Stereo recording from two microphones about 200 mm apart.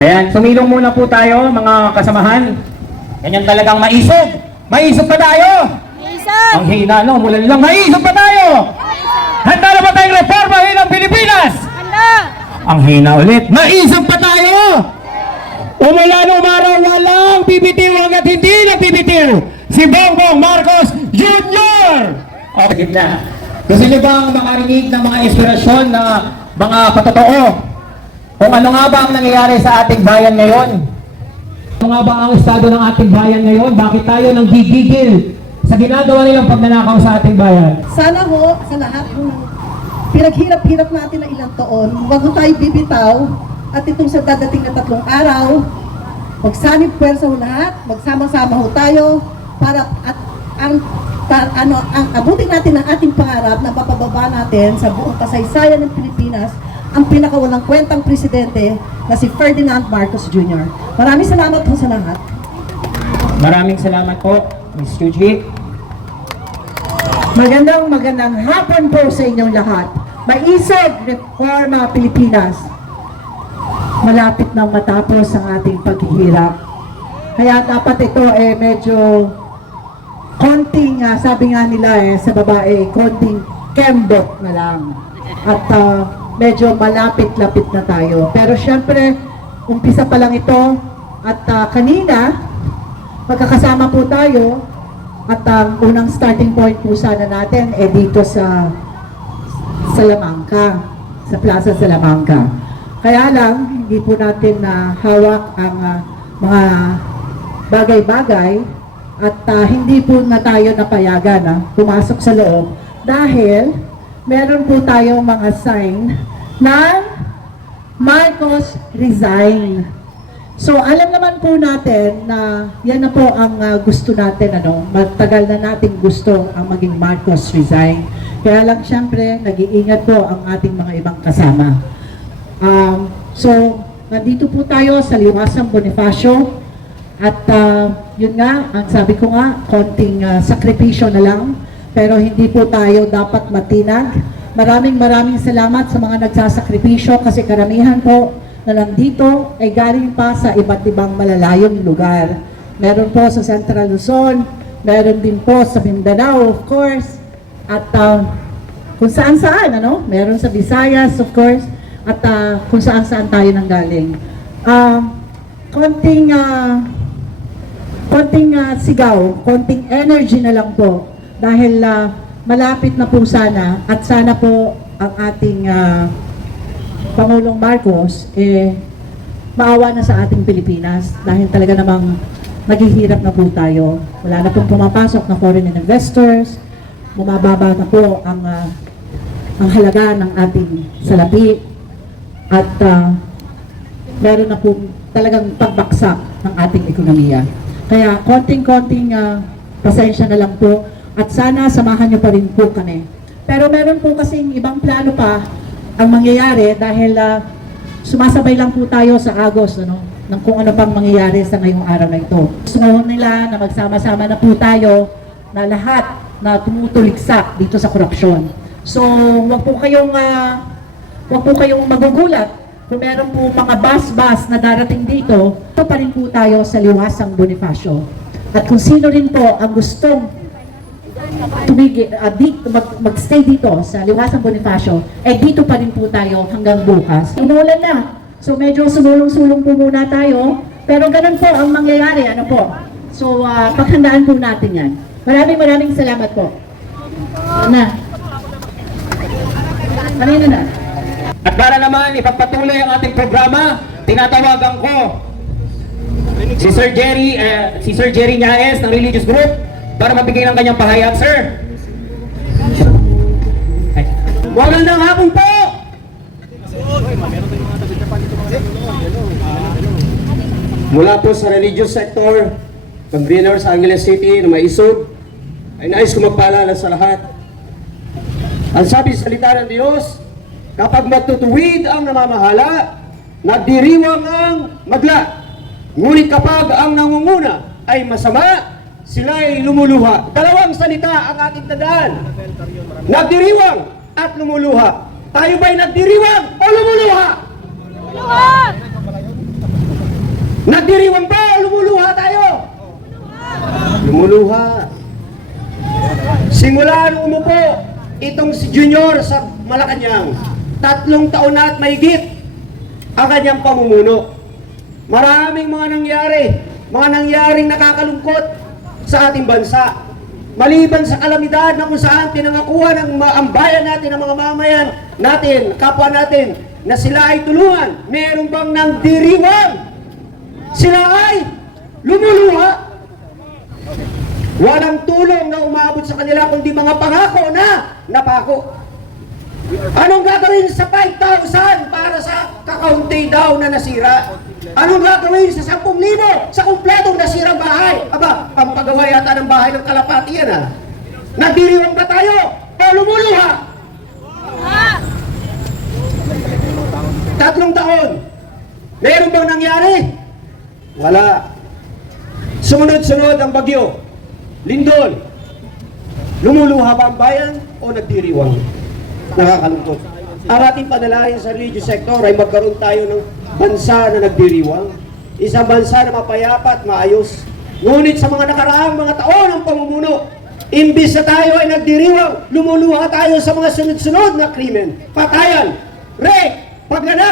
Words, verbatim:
Ayan, sumilong muna po tayo mga kasamahan. Ganyan talagang maisog. Maisog pa tayo. Maisog. Ang hina, no? Mula lang, maisog pa tayo. Maisog. Handa na ba tayong reformahin ang Pilipinas? Handa. Ang hina ulit. Maisog pa tayo. Umula nung umaraw, walang bibitiw hanggat hindi nagbibitiw. Si Bongbong Marcos Junior Okay na. Gusto niyo bang makarinig ng mga inspirasyon na mga patotoo? Kung ano nga ba ang nangyayari sa ating bayan ngayon? Ano nga ba ang estado ng ating bayan ngayon? Bakit tayo nang gigigil sa ginagawa nilang pagnanakaw sa ating bayan? Sana ho, sa lahat ng pinaghirap-hirap natin na ilang taon, huwag tayo bibitaw at itong sa dadating na tatlong araw, magsanib pwersa ho lahat, magsama-sama ho tayo para at ang tar, ano, ang abutin natin ang ating pangarap na mapababa natin sa buong kasaysayan ng Pilipinas ang pinakawalang kwentang presidente na si Ferdinand Marcos Junior Maraming salamat po sa lahat. Maraming salamat po, Miz Chuchi. Magandang magandang hapon po sa inyong lahat. Maisog Reforma Pilipinas. Malapit nang matapos ang ating paghihirap. Kaya dapat ito eh medyo konting, uh, sabi nga nila eh sa babae, konting kembot na lang. At uh, medyo malapit-lapit na tayo. Pero syempre, umpisa pa lang ito at uh, kanina, magkakasama po tayo at ang uh, unang starting point po sana natin eh dito sa Salamanca, sa Plaza Salamanca. Kaya lang, hindi po natin na uh, hawak ang uh, mga bagay-bagay at uh, hindi po na tayo napayagan na uh, pumasok sa loob dahil meron po tayong mga sign ng Marcos resign. So alam naman po natin na yan na po ang uh, gusto natin, ano, matagal na nating gusto ang maging Marcos resign. Kaya lang syempre nag-iingat po ang ating mga ibang kasama. Um, so nandito po tayo sa Liwasang Bonifacio at uh, yun nga, ang sabi ko nga, konting uh, sakripisyo na lang. Pero hindi po tayo dapat matinag. Maraming maraming salamat sa mga nagsasakripisyo kasi karamihan po na nandito ay galing pa sa iba't ibang malalayong lugar. Meron po sa Central Luzon, meron din po sa Mindanao, of course, at uh, kung saan-saan, ano? Meron sa Visayas, of course, at uh, kung saan-saan tayo nanggaling. Uh, konting, uh, konting uh, sigaw, konting energy na lang po. Dahil uh, malapit na po sana at sana po ang ating uh, Pangulong Marcos eh maawa na sa ating Pilipinas dahil talaga namang naghihirap na po tayo. Wala na pong pumapasok na foreign investors, bumababa na po ang, uh, ang halaga ng ating salapi at uh, meron na po talagang pagbaksak ng ating ekonomiya. Kaya konting-konting uh, pasensya na lang po at sana samahan niyo pa rin po kami. Pero meron po kasing ibang plano pa ang mangyayari dahil uh, sumasabay lang po tayo sa Agos, ano, ng kung ano pang mangyayari sa ngayong araw na ito. Gusto nila na magsama-sama na po tayo na lahat na tumutuligsa dito sa korupsyon. So, wag po kayong uh, wag po kayong magugulat kung meron po mga bus-bus na darating dito. Ito pa rin po tayo sa Liwasang Bonifacio. At kung sino rin po ang gustong tumigil, uh, dito, mag, mag-stay dito sa Liwasang Bonifacio, eh dito pa rin po tayo hanggang bukas. Inulan na. So medyo sumulong-sulong po muna tayo. Pero ganun po ang mangyayari. Ano po? So uh, paghandaan po natin yan. Maraming maraming salamat po. Na. Kanina na. At para naman ipagpatuloy ang ating programa, tinatawagan ko si Sir Jerry, uh, si Sir Jerry Ñaez ng Religious Group para mabigay ng kanyang pahayag, sir. Magandang hapon po! Mula po sa religious sector, convener sa Angeles City na may isog, ay nais ko magpaalala sa lahat. Ang sabi sa salita ng Diyos, kapag matutuwid ang namamahala, nagdiriwang ang magla. Ngunit kapag ang nangunguna ay masama, sila ay lumuluha. Dalawang salita ang ating tandaan. Nagdiriwang at lumuluha. Tayo ba'y nagdiriwang o lumuluha? Lumuluha! Nagdiriwang ba o lumuluha tayo? Lumuluha. Simula nung umupo itong si Junior sa Malacanang, tatlong taon na at mahigit ang kanyang pamumuno. Maraming mga nangyari, mga nangyaring nakakalungkot sa ating bansa. Maliban sa kalamidad na kung saan pinangakuha ng ang bayan natin, ng mga mamayan natin, kapwa natin, na sila ay tulungan, meron bang nangdiriwang? Sila ay lumuluha. Walang tulong na umabot sa kanila kundi mga pangako na napako. Anong gagawin sa five thousand para sa kakaunti daw na nasira? Anong gagawin sa sampung libo sa kumpletong nasirang bahay? Aba, pampagawa yata ng bahay ng kalapati yan, ha? Nagdiriwang ba tayo o lumuluha? Tatlong taon. Meron bang nangyari? Wala. Sumunod-sunod ang bagyo. Lindol. Lumuluha ba ang bayan o nagdiriwang? Nakakalungkot. Ang ating panalangin sa religious sector ay magkaroon tayo ng bansa na nagdiriwang. Isang bansa na mapayapa at maayos. Ngunit sa mga nakaraang mga taon ng pamumuno, imbis na tayo ay nagdiriwang, lumuluha tayo sa mga sunod-sunod na krimen. Patayan, rape, pagnanakaw,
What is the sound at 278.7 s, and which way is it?
A man's voice, 55° left (ahead or behind).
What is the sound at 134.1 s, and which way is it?
A woman's voice, 60° left (ahead or behind).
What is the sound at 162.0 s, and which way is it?
A woman's voice, 60° left (ahead or behind).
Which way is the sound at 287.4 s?
50° left (ahead or behind).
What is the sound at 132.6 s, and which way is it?
A woman's voice, 55° left (ahead or behind).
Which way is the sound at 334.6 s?
50° left (ahead or behind).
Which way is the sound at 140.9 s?
60° left (ahead or behind).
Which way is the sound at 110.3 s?
60° left (ahead or behind).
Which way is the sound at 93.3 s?
60° left (ahead or behind).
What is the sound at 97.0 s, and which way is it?
A woman's voice, 60° left (ahead or behind).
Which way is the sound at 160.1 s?
60° left (ahead or behind).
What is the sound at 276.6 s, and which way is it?
A man's voice, 55° left (ahead or behind).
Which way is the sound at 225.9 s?
60° left (ahead or behind).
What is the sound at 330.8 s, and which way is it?
Speech, 50° left (ahead or behind).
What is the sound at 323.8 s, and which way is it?
Speech, 50° left (ahead or behind).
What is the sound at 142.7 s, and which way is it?
A woman's voice, 60° left (ahead or behind).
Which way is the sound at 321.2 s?
50° left (ahead or behind).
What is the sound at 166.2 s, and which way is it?
A woman's voice, 60° left (ahead or behind).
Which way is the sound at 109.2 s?
60° left (ahead or behind).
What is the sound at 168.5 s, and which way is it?
A woman's voice, 60° left (ahead or behind).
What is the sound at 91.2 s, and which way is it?
A woman's voice, 60° left (ahead or behind).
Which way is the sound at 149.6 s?
60° left (ahead or behind).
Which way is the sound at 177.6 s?
60° left (ahead or behind).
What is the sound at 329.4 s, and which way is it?
Speech, 50° left (ahead or behind).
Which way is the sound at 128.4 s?
60° left (ahead or behind).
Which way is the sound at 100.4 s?
60° left (ahead or behind).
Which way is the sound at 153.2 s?
60° left (ahead or behind).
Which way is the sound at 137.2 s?
60° left (ahead or behind).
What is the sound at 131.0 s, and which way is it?
Speech, 60° left (ahead or behind).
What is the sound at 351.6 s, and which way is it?
A man's voice, 50° left (ahead or behind).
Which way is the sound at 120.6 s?
60° left (ahead or behind).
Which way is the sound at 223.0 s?
60° left (ahead or behind).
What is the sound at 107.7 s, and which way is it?
A woman's voice, 55° left (ahead or behind).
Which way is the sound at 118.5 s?
60° left (ahead or behind).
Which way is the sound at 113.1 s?
60° left (ahead or behind).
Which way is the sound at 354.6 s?
Centre (ahead or behind).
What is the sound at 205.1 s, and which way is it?
A woman's voice, 65° left (ahead or behind).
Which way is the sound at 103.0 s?
60° left (ahead or behind).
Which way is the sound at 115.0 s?
60° left (ahead or behind).